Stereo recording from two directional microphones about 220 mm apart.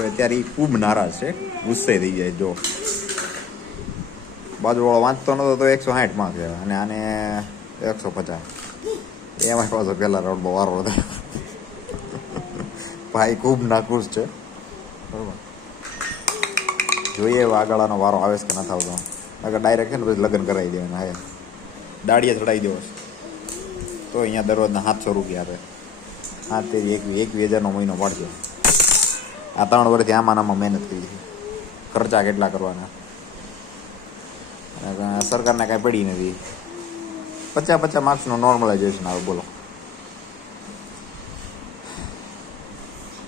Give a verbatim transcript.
અત્યારે એ ખૂબ નારાજ છે, ગુસ્સે થઈ જાય. જો બાજુવાળો વાંચતો નતો તો એકસો સાઠ માં છે અને આને એકસો પચાસ. એમાં પાછો પહેલા રાઉન્ડમાં વારો થાય. ભાઈ ખૂબ નાખુશ છે. બરાબર, જોઈએ આગળનો વારો આવે છે કે નથી આવતો. આગળ ડાયરેક્ટ છે ને પછી લગ્ન કરાવી દેવાના. હા, દાડિયા ચડાવી દેવો તો અહીંયા દરરોજના સાતસો રૂપિયા આપે. હા, તે એકવી એકવીસ હજારનો મહિનો પાડજો. આ ત્રણ વર્ષથી આમાં આમાં મહેનત કરી છે. ખર્ચા કેટલા કરવાના, સરકારને કાંઈ પડી નથી. પચાસ પચાસ માર્ક્સનું નોર્મલાઇઝેશન આવે. બોલો,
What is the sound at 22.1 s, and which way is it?
A man's voice, 40° left (ahead or behind).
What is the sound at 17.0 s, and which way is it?
Cutlery, 15° left (ahead or behind).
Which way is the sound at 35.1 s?
25° left (ahead or behind).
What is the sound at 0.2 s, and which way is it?
A man's voice, 10° left (ahead or behind).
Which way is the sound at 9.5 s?
15° left (ahead or behind).